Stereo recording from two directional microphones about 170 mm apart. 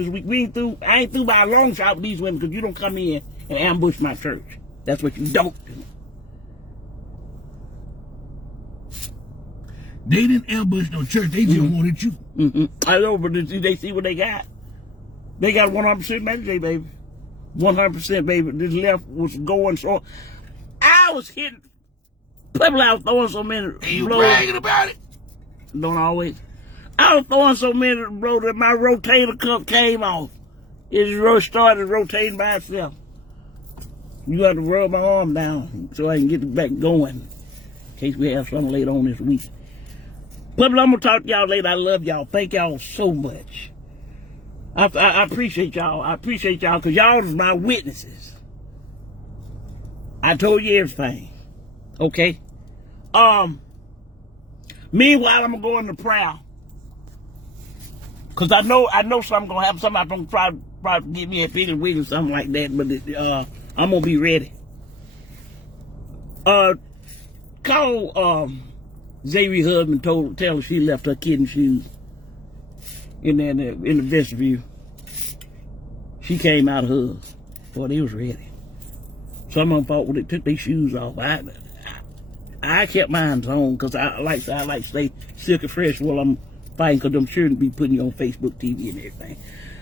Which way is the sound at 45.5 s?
35° left (ahead or behind).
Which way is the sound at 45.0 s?
50° left (ahead or behind).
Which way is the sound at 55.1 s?
50° left (ahead or behind).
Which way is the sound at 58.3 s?
25° left (ahead or behind).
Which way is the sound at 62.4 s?
15° left (ahead or behind).